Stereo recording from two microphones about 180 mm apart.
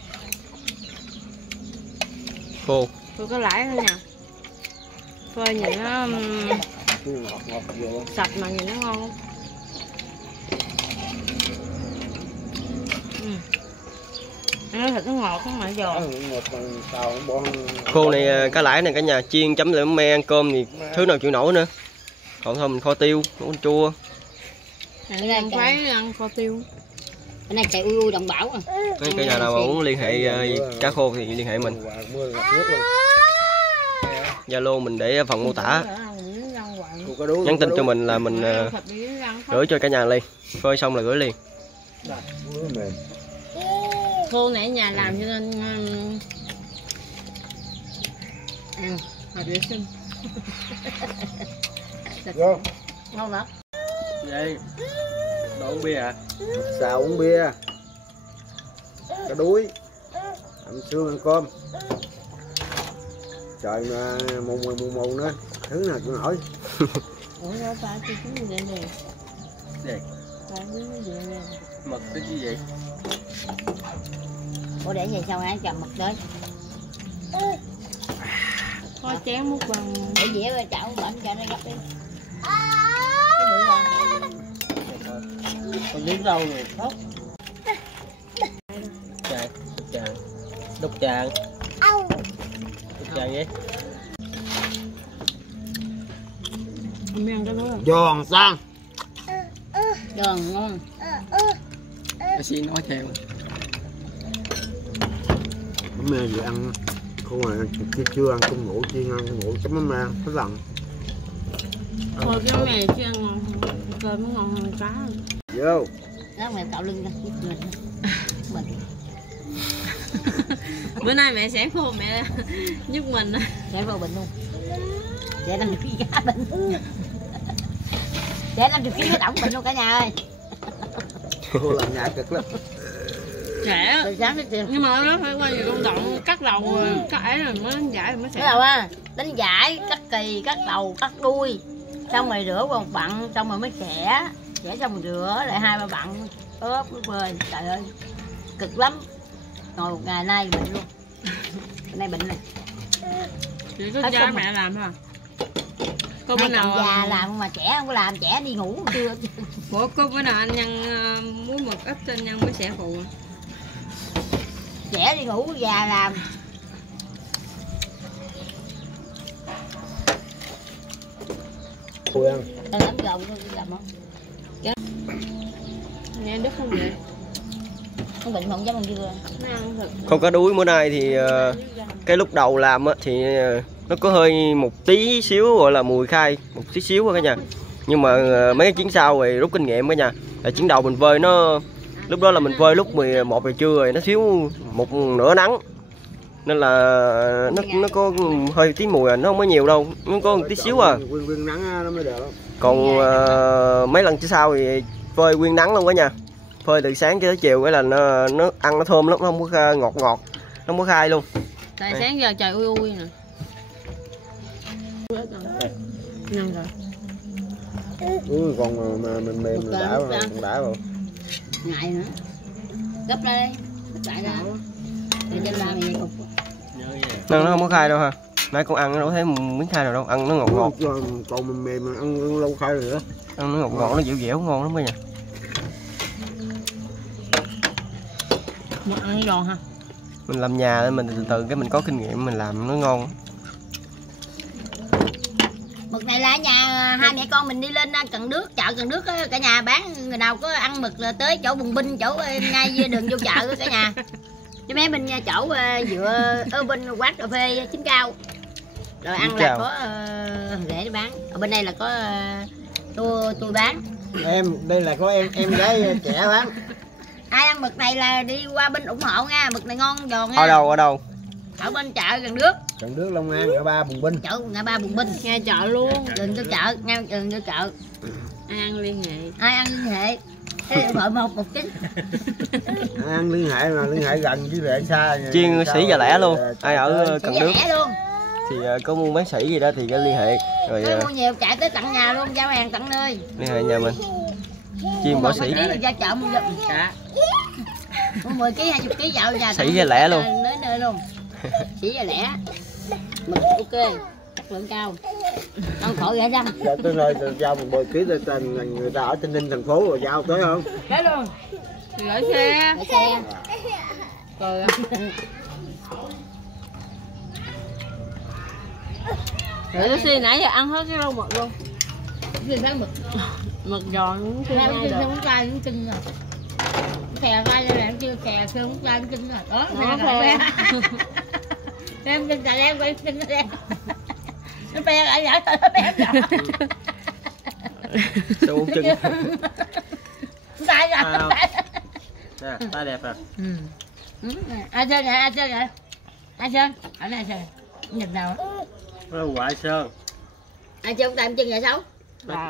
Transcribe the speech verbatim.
Khô. Tôi có lãi thôi nè. Phơi nhìn nó sạch mà nhìn nó ngon không? Ừ. Nó thịt nó ngọt không mà giòn. Khô này cá lãi này cả nhà chiên chấm lại me ăn cơm thì thứ nào chịu nổi nữa. Còn thôi mình kho tiêu, nó chua. Cái này phải ăn kho tiêu. Cái này chạy ui ui đồng bảo à. Cái nhà nào mà muốn liên hệ cá khô thì liên hệ mình. Zalo mình để phần mô tả. Nhắn tin cho mình là mình gửi cho cả nhà liền. Phơi xong là gửi liền. Khô này nhà làm cho nên ăn hợp vệ sinh. Ngon lắm. Vậy đồ uống bia à? Xào uống bia. Cá đuối. Ăn xương ăn cơm. Trời mà mù mù mù mù nữa. Thứ nào chịu nổi. Ủa đâu phải cái gì vậy nè. Gì? Phải cái gì nè. Mực cái gì vậy? Ủa để vậy sao hả? Chầm mực tới. Thôi chén múc bằng. Để dĩa ra chảo bánh cho nó gấp đi. Con miếng rau này khóc. Chàng, chàng, đúc chàng. Đúc chàng vậy? Mình ăn cái đó rồi. Giòn sang. Giòn ngon. Cái xin nói theo. Mẹ gì ăn khô này chưa chưa ăn cơm ngủ chiên ăn cơm ngủ chấm mắm me hết lần. Thôi cái mè chứ ăn ngon cơm nó ngon hơn cá. Vô. Đó mẹ cạo lưng ra. Bữa nay mẹ sẽ khô mẹ giúp mình. Sẽ khô bệnh luôn. Sẽ năm mươi ký cá bệnh. Sẽ năm mươi ký cái đỏng bệnh luôn cả nhà ơi. Khô làm nhà cực lắm. Trẻ. Nhưng mà nó phải qua nhiều công đoạn cắt đầu cắt ấy rồi mới đánh giải rồi mới sẽ. Cái đầu á, đánh giải, cắt kỳ, cắt đầu, cắt đuôi. Xong rồi rửa qua một bặn, xong rồi mới xẻ. Xẻ xong rồi rửa lại hai ba bặn ớt nước phơi. Trời ơi, cực lắm. Ngồi một ngày nay bệnh luôn. Hôm nay bệnh rồi. Chỉ có cha mẹ làm hả? Có bữa nào già làm mà trẻ không có làm, trẻ đi ngủ chưa. Ủa có bữa nào anh nhân muối mực ấp trên nhân mới xẻ phụ. Trẻ đi ngủ già làm. Ui ăn. Tao nắm gồng thôi làm không? Nghe đứt không vậy? Không bệnh không dám ăn dưa. Không có đuối bữa nay thì uh, cái lúc đầu làm á thì uh, nó có hơi một tí xíu gọi là mùi khai, một tí xíu thôi cả nhà. Nhưng mà uh, mấy cái chuyến sau rồi rút kinh nghiệm cả nhà. Là chuyến đầu mình phơi nó lúc đó là mình phơi lúc mười một giờ trưa rồi nó xíu một nửa nắng. nên là nó nó có hơi tí mùi à, nó không có nhiều đâu, nó có một tí xíu à. Nguyên, nguyên nắng nó mới được. Còn uh, mấy lần sau thì phơi nguyên nắng luôn cả nha, phơi từ sáng cho tới chiều cái là nó nó ăn nó thơm lắm, nó không có ngọt ngọt, nó không có khai luôn. Tại sáng giờ trời ui ui nè. Nhanh rồi. Ui còn mà mình mềm đã rồi, còn đã rồi. Ngại nữa. Gấp ra đi, gấp lại ra. Để cho la mày cục. Nó không có khai đâu ha. Nãy con ăn nó đâu thấy miếng khai nào đâu, ăn nó ngọt ngọt. Còn mình mềm mà ăn lâu khai rồi đó. Ăn nó ngọt ngọt, nó dẻo dẻo ngon lắm đó nha. Mà ăn giòn ha. Mình làm nhà mình từ từ cái mình có kinh nghiệm mình làm nó ngon. Mực này là nhà hai mẹ con mình đi lên Cần Đước, chợ Cần Đước cả nhà bán, người nào có ăn mực là tới chỗ Bùng Binh, chỗ ngay đường vô chợ cả nhà. Cho mấy bên chỗ dựa ở bên quán cà phê Chính Cao. Rồi ăn là có uh, rễ để bán. Ở bên đây là có uh, tôi tôi bán. Em đây là có em em gái trẻ bán. Ai ăn mực này là đi qua bên ủng hộ nha, mực này ngon giòn nha. Ở đâu ở đâu? Ở bên chợ Cần Đước. Cần Đước Long An, ngã ba Bùng Binh. Chợ ngã ba Bùng Binh, ngay chợ luôn, gần cho chợ, ngay gần cho chợ. Ai ăn liên hệ. Ai ăn liên hệ. Thế gọi một một chín. Ăn liên hệ mà liên hệ gần chứ lại xa. Chuyên sĩ và lẻ luôn. Ai ở Cần Đước luôn. Thì có mua bán sỉ gì đó thì cái liên hệ rồi. Mua nhiều chạy tới tận nhà luôn, giao hàng tận nơi. Liên hệ nhà mình. Chuyên bỏ sỉ. Ra chợ mua giùm. Mua mười ký hai mươi ký dạo nhà. Sỉ và lẻ luôn. Tới nơi luôn. Sỉ và lẻ. Mực ok. Chất lượng cao. Ăn khỏi gã răm. Dạ tới nơi giao một mười ký tên người ta ở Tây Ninh thành phố rồi giao tới không? Tới luôn. Thì gửi xe. Gửi xe. Rồi. Rồi cái xì nãy giờ ăn hết cái rau mực luôn. Xì thấy mực. Mực giòn xì hai được. Không cay cũng kinh rồi. Kè ra cho em chưa kè chưa không cay cũng kinh rồi. Đó, nó phê. Em kinh là em quay kinh ra. Nó phê lại nhảy tới nó bé rồi. Sao uống chân. Tay rồi. Nè, tay đẹp rồi. Ừ. Ai Sơn nè, ai Sơn nè. Ai Sơn, ở này Sơn. Nhìn đâu? Nó Hoài Sơn. Ai chưa không tay em chân vậy xấu?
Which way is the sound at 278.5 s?
55° right (ahead or behind).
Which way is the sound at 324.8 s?
60° left (ahead or behind).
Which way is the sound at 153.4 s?
65° right (ahead or behind).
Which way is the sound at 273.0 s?
30° right (ahead or behind).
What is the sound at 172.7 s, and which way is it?
Speech, 40° left (ahead or behind).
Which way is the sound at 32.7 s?
35° right (ahead or behind).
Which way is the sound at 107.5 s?
5° left (ahead or behind).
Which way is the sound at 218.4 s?
20° left (ahead or behind).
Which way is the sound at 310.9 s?
35° left (ahead or behind).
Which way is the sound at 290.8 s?
15° left (ahead or behind).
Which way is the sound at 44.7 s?
35° right (ahead or behind).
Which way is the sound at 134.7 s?
65° right (ahead or behind).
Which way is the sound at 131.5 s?
5° right (ahead or behind).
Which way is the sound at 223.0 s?
45° left (ahead or behind).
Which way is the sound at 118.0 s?
55° right (ahead or behind).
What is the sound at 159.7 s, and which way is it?
Speech, 65° right (ahead or behind).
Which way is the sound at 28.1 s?
55° left (ahead or behind).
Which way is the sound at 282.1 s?
60° right (ahead or behind).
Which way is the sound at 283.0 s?
20° right (ahead or behind).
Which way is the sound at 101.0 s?
55° right (ahead or behind).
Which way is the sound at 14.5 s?
10° right (ahead or behind).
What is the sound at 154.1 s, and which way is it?
Speech, 65° right (ahead or behind).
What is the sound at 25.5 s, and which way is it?
Speech, 55° right (ahead or behind).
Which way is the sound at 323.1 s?
25° right (ahead or behind).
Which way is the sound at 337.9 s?
60° right (ahead or behind).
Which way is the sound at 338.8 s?
70° left (ahead or behind).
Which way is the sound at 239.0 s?
70° right (ahead or behind).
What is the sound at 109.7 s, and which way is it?
Speech, centre (ahead or behind).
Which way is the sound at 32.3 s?
35° right (ahead or behind).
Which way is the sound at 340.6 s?
70° left (ahead or behind).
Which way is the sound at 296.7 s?
60° right (ahead or behind).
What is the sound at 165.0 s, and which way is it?
Speech, 20° left (ahead or behind).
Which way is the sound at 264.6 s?
35° right (ahead or behind).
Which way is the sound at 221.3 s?
60° left (ahead or behind).